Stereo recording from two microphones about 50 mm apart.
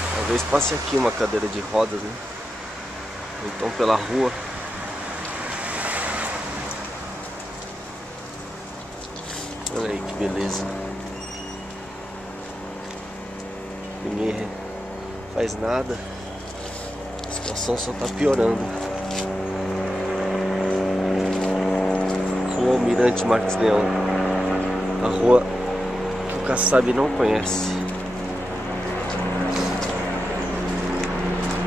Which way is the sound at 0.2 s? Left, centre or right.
Centre.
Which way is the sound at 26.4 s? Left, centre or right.
Right.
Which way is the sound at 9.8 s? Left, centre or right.
Centre.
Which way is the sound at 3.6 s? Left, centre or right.
Centre.